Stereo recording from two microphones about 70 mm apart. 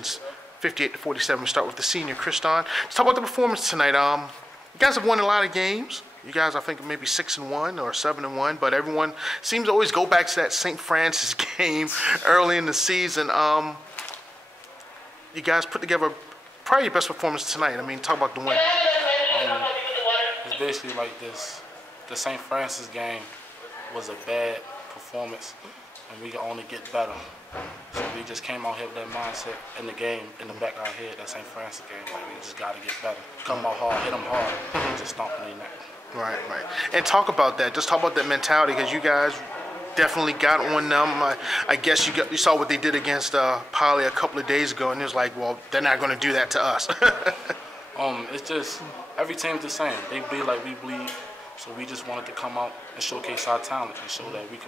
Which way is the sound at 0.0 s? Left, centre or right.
Centre.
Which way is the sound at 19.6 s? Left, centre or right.
Centre.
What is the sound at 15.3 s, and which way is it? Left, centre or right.
Speech, centre.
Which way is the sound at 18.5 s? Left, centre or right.
Centre.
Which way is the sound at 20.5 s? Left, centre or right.
Centre.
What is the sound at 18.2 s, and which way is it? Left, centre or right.
Speech, centre.